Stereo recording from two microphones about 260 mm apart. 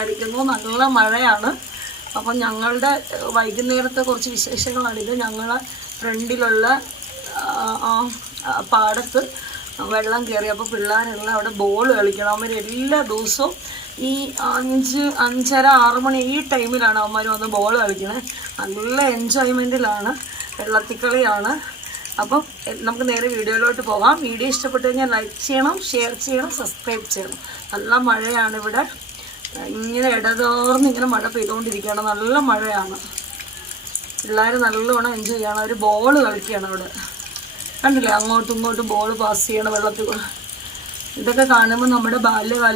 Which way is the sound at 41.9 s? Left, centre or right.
Centre.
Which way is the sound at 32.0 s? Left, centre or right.
Centre.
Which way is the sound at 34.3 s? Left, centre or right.
Centre.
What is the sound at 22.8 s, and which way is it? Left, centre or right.
Speech, centre.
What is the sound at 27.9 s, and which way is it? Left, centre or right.
Speech, centre.